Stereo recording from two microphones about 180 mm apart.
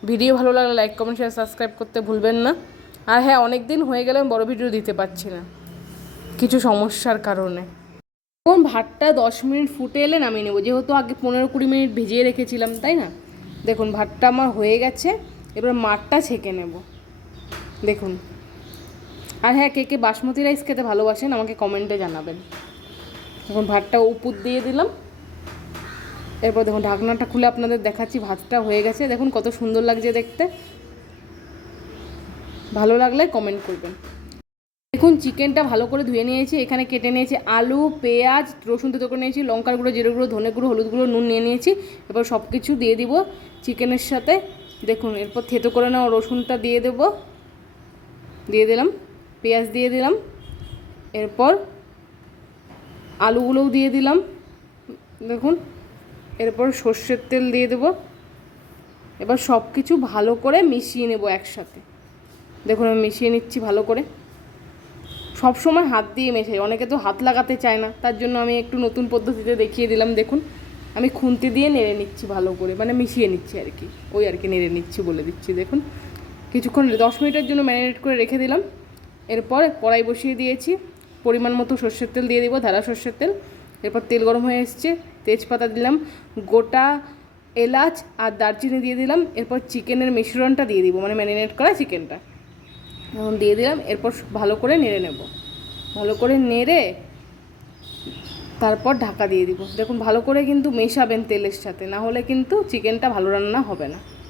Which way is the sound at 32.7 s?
30° left (ahead or behind).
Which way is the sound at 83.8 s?
25° left (ahead or behind).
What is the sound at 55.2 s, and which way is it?
A woman's voice, 15° left (ahead or behind).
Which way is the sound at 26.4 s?
30° left (ahead or behind).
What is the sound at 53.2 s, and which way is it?
Speech, 20° left (ahead or behind).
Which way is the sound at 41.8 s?
20° left (ahead or behind).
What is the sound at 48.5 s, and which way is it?
Speech, 25° left (ahead or behind).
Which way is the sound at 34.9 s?
25° left (ahead or behind).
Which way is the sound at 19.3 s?
25° left (ahead or behind).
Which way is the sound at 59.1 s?
15° left (ahead or behind).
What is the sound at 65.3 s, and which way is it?
A woman's voice, 15° left (ahead or behind).